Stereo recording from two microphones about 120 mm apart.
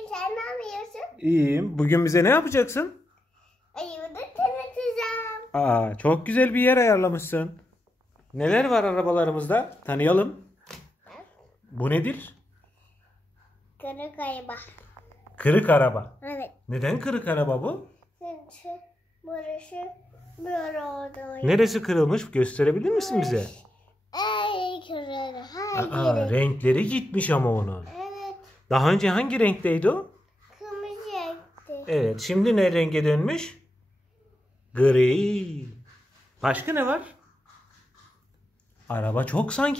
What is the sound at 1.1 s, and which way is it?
Speech, 20° right (ahead or behind).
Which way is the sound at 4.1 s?
20° left (ahead or behind).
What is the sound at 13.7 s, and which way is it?
Speech, 15° left (ahead or behind).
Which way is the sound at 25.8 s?
10° left (ahead or behind).